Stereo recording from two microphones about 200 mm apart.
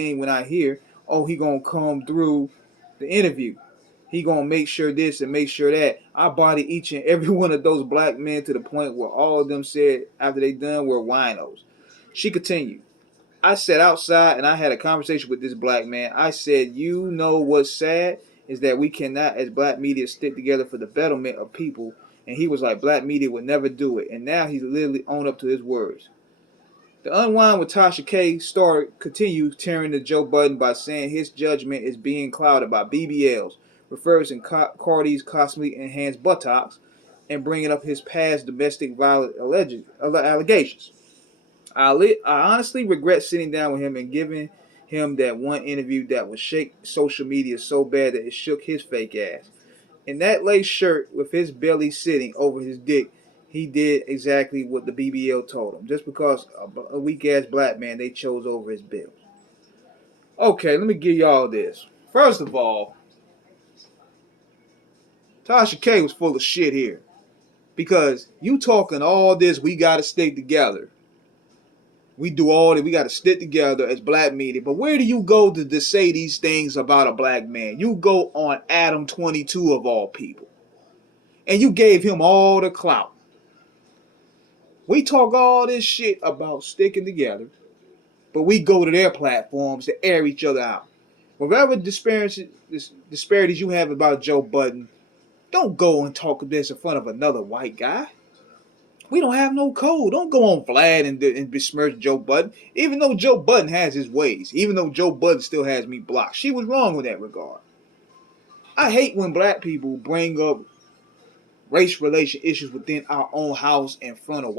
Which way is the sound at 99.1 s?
45° right (ahead or behind).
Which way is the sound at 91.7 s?
50° right (ahead or behind).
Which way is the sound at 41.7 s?
40° right (ahead or behind).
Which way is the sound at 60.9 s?
40° right (ahead or behind).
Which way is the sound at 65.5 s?
50° right (ahead or behind).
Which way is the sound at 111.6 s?
50° right (ahead or behind).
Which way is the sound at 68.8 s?
50° right (ahead or behind).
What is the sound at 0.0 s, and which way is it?
Speech, 45° right (ahead or behind).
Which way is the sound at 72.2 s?
50° right (ahead or behind).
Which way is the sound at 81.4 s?
50° right (ahead or behind).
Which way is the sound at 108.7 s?
50° right (ahead or behind).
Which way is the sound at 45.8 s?
40° right (ahead or behind).